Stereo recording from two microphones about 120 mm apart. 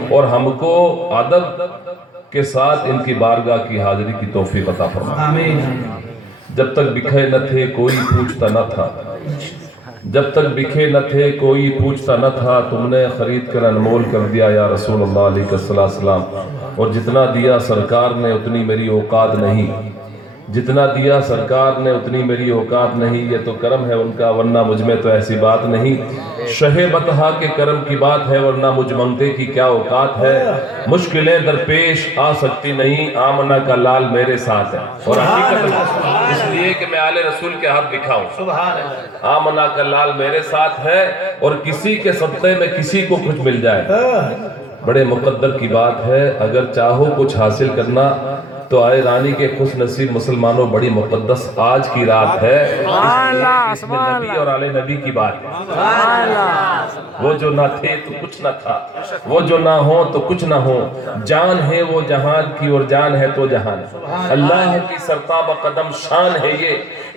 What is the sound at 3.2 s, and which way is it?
Speech, 40° left (ahead or behind).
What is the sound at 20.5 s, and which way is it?
Speech, 30° left (ahead or behind).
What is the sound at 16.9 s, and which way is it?
Speech, 30° left (ahead or behind).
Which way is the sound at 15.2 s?
50° left (ahead or behind).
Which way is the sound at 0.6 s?
30° left (ahead or behind).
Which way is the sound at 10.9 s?
30° left (ahead or behind).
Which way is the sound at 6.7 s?
35° left (ahead or behind).